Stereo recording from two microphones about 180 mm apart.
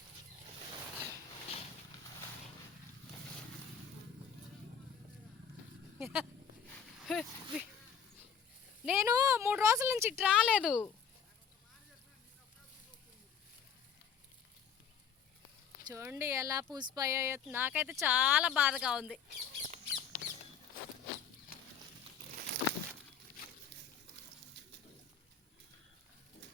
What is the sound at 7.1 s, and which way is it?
Speech, centre (ahead or behind).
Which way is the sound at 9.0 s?
15° right (ahead or behind).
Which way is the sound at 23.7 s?
90° right.